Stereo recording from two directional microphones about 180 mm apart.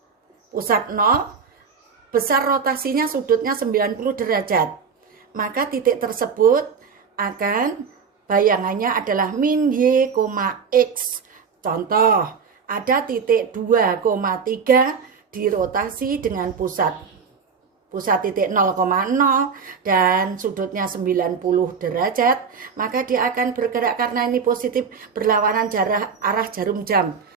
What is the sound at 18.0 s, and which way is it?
Speech, 50° right (ahead or behind).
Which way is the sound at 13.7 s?
50° right (ahead or behind).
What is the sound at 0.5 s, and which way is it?
A woman's voice, 50° right (ahead or behind).